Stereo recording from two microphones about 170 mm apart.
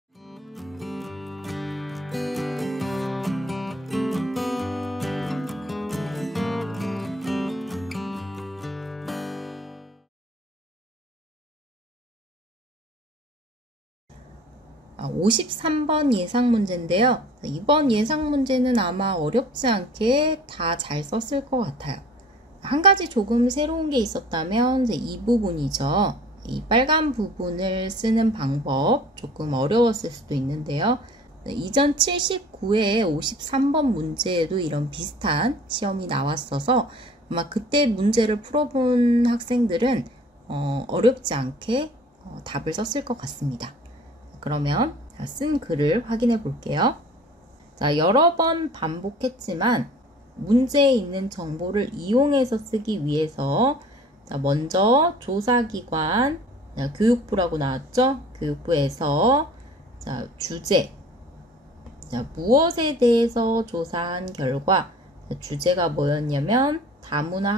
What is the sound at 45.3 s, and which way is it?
A woman's voice, 25° right (ahead or behind).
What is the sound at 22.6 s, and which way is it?
A woman's voice, 30° right (ahead or behind).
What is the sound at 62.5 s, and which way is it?
A woman's voice, 25° right (ahead or behind).